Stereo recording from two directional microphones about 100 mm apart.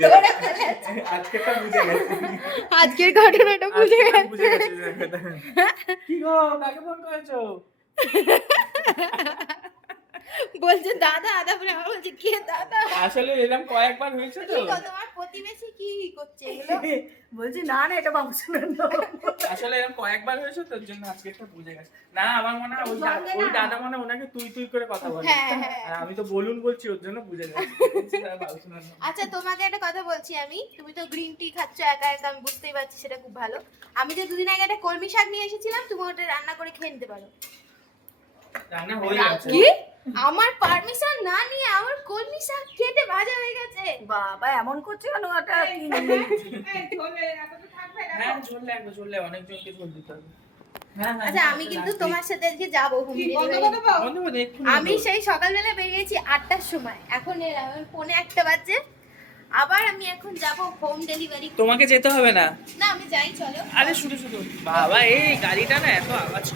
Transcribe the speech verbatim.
আজকেরটা বুঝে গেছি, আজকের ঘটনাটা বুঝে গেছি বুঝে গেছি কি গো কাকে ফোন করেছো বলছে দাদা দাদা বলে আমার বলছে কে দাদা, আসলে এরকম কয়েকবার হয়েছে তো তোমার প্রতিবেশী কি করছে এগুলো বলছি না না এটা বাবু শুনুন আসলে এরকম কয়েকবার হয়েছে তোর জন্য আজকেরটা বুঝে গেছে। না আমার মনে হয় ওই ওই দাদা মনে ওনাকে তুই তুই করে কথা বলে, আর আমি তো বলুন বলছি ওর জন্য বুঝে গেছে বাবু শুনুন। আচ্ছা তোমাকে একটা কথা বলছি আমি, তুমি তো গ্রিন টি খাচ্ছ একা একা আমি বুঝতেই পারছি সেটা খুব ভালো। আমি যে দুদিন আগে একটা কলমি শাক নিয়ে এসেছিলাম তুমি ওটা রান্না করে খেয়ে নিতে পারো। রান্না হয়ে গেছে কি? আমার পারমিশন না নিয়ে আমার কলমি শাক কেটে ভাজা হয়ে গেছে। বাবা এমন করছে কেন? ওটা কি এই ঝোলে এত তো থাকবে না। হ্যাঁ ঝোল লাগবে, ঝোল লাগবে, অনেক জনকে ঝোল দিতে হবে। হ্যাঁ হ্যাঁ আচ্ছা আমি কিন্তু তোমার সাথে আজকে যাব হোম ডেলিভারি। আমি সেই সকালবেলা বেরিয়েছি আটটার সময়, এখন পৌনে একটা বাজে, আবার আমি এখন যাব হোম ডেলিভারি। তোমাকে যেতে হবে না? না আমি যাই চলো। আরে শুধু শুধু বাবা এই গাড়িটা না এত আওয়াজ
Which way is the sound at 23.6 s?
15° left (ahead or behind).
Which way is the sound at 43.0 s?
15° left (ahead or behind).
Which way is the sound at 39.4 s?
40° left (ahead or behind).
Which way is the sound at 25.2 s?
35° left (ahead or behind).